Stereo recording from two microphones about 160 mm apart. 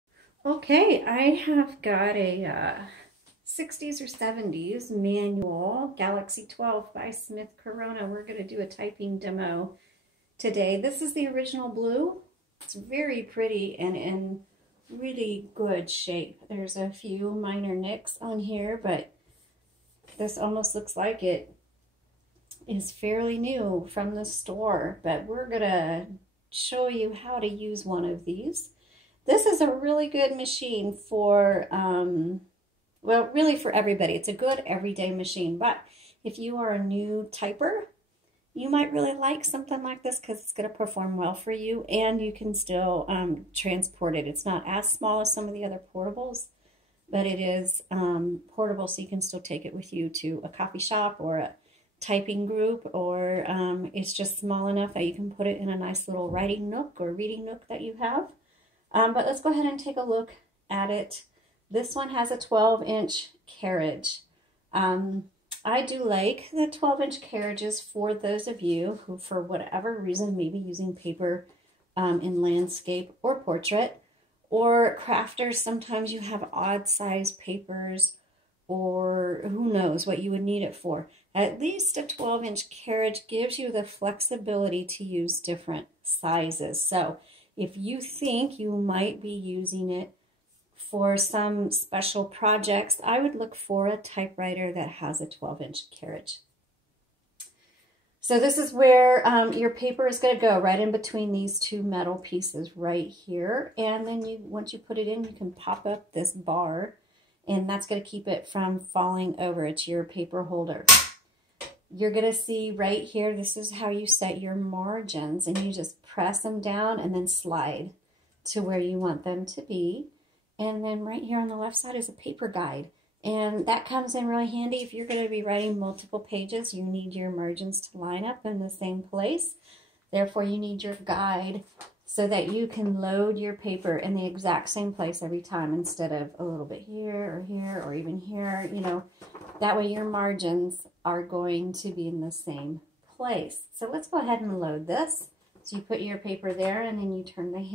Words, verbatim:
Okay, I have got a uh, sixties or seventies manual Galaxy twelve by Smith Corona. We're going to do a typing demo today. This is the original blue. It's very pretty and in really good shape. There's a few minor nicks on here, but this almost looks like it is fairly new from the store. But we're going to show you how to use one of these. This is a really good machine for, um, well, really for everybody. It's a good everyday machine. But if you are a new typer, you might really like something like this because it's going to perform well for you, and you can still um, transport it. It's not as small as some of the other portables, but it is um, portable, so you can still take it with you to a coffee shop or a typing group, or um, it's just small enough that you can put it in a nice little writing nook or reading nook that you have. Um, but let's go ahead and take a look at it. This one has a twelve inch carriage. Um, I do like the twelve inch carriages for those of you who, for whatever reason, may be using paper um, in landscape or portrait, or crafters. Sometimes you have odd size papers, or who knows what you would need it for. At least a twelve inch carriage gives you the flexibility to use different sizes. So if you think you might be using it for some special projects, I would look for a typewriter that has a twelve inch carriage. So this is where um, your paper is going to go, right in between these two metal pieces right here. And then you, once you put it in, you can pop up this bar, and that's going to keep it from falling over. It's your paper holder. You're going to see right here, this is how you set your margins, and you just press them down and then slide to where you want them to be. And then right here on the left side is a paper guide, and that comes in really handy if you're going to be writing multiple pages. You need your margins to line up in the same place. Therefore, you need your guide so that you can load your paper in the exact same place every time, instead of a little bit here or here or even here, you know. That way your margins are going to be in the same place. So let's go ahead and load this. So you put your paper there, and then you turn the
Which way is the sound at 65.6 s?
30° right (ahead or behind).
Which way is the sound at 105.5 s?
35° right (ahead or behind).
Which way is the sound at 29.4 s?
40° right (ahead or behind).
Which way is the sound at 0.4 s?
90° right.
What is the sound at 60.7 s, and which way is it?
A woman's voice, 35° right (ahead or behind).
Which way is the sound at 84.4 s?
40° right (ahead or behind).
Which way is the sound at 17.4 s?
35° right (ahead or behind).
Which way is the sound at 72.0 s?
35° right (ahead or behind).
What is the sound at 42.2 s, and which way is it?
A woman's voice, 40° right (ahead or behind).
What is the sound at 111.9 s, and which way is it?
Speech, 25° right (ahead or behind).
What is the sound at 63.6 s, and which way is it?
Speech, 30° right (ahead or behind).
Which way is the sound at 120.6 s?
30° right (ahead or behind).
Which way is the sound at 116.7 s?
35° right (ahead or behind).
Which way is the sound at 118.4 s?
25° right (ahead or behind).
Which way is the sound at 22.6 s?
40° right (ahead or behind).